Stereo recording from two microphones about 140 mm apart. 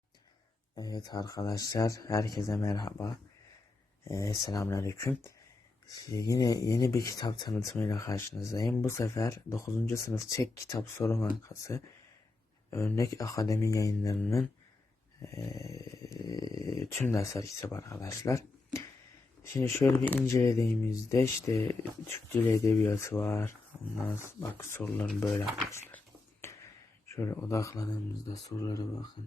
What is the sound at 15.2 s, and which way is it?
Dog, 20° left (ahead or behind).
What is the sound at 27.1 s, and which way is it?
Speech, 20° left (ahead or behind).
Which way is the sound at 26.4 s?
20° left (ahead or behind).